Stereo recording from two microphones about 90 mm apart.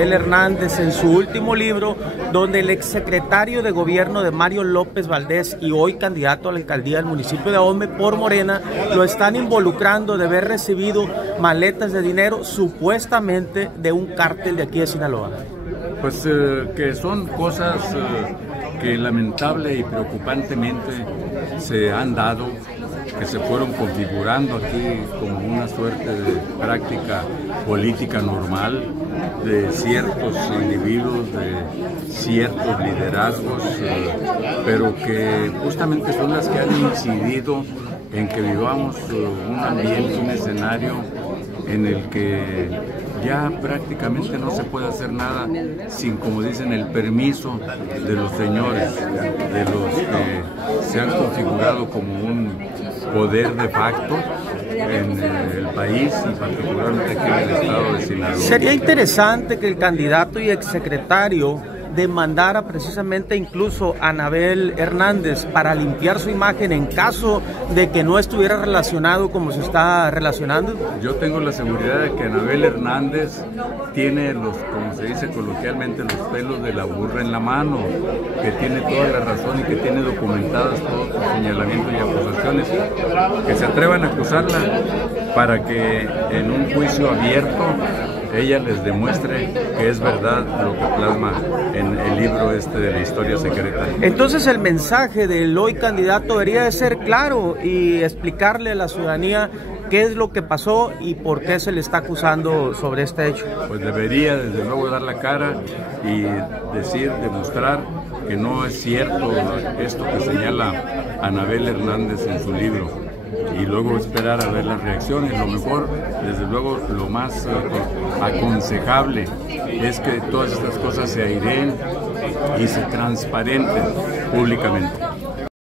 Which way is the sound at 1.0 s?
45° right (ahead or behind).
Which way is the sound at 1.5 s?
35° right (ahead or behind).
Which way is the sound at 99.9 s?
25° right (ahead or behind).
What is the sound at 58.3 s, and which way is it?
Speech, 35° right (ahead or behind).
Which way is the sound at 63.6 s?
30° right (ahead or behind).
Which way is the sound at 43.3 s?
15° right (ahead or behind).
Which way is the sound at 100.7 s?
35° right (ahead or behind).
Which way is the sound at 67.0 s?
35° right (ahead or behind).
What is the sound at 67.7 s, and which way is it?
Speech, 50° right (ahead or behind).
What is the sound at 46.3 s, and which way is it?
Speech, 15° right (ahead or behind).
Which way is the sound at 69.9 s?
25° right (ahead or behind).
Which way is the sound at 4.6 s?
60° right (ahead or behind).